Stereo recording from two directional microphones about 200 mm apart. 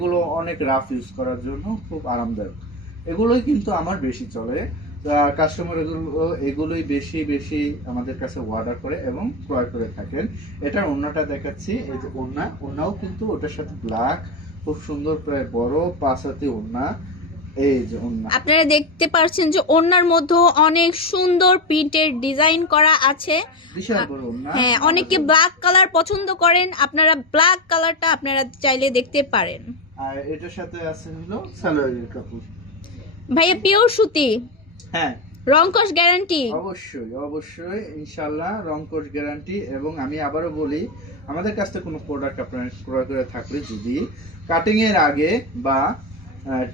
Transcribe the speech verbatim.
এগুলো অনেক rough use করার জন্য খুব আরামদায়ক। এগুলোই কিন্তু আমার বেশি চলে, কাস্টমার এগুলো এগুলোই বেশি বেশি আমাদের কাছে অর্ডার করে এবং ক্রয় করে থাকেন। এটার ওড়নাটা দেখাচ্ছি, এই যে ওড়না, ওড়নাও কিন্তু ওটার সাথে ব্ল্যাক, খুব সুন্দর প্রায় বড় পাঁচ হাতি ওড়না। এই যে ওড়না আপনারা দেখতে পাচ্ছেন যে ওড়নার মধ্যে অনেক সুন্দর প্রিন্টের ডিজাইন করা আছে। হ্যাঁ, অনেকে ব্ল্যাক কালার পছন্দ করেন, আপনারা ব্ল্যাক কালারটা আপনারা চাইলে দেখতে পারেন। আর এটার সাথে আছে হলো সালোয়ারের কাপড়, ভাইয়া পিওর সুতি। হ্যাঁ, রংকশ গ্যারান্টি। অবশ্যই অবশ্যই ইনশাআল্লাহ রংকশ গ্যারান্টি। এবং আমি আবারও বলি, আমাদের কাছ থেকে কোনো প্রোডাক্ট আপনারা ক্রয় করে থাকলে যদি কাটিং এর আগে বা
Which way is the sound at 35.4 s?
25° left (ahead or behind).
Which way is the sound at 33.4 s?
25° left (ahead or behind).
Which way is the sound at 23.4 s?
20° left (ahead or behind).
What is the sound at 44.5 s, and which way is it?
A woman's voice, 20° left (ahead or behind).